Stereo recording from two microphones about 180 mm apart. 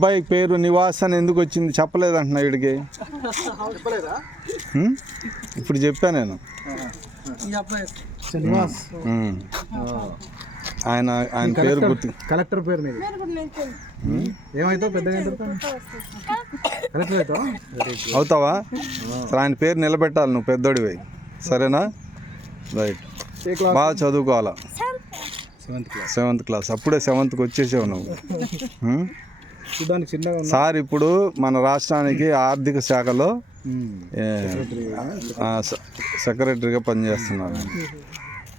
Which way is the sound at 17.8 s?
30° right (ahead or behind).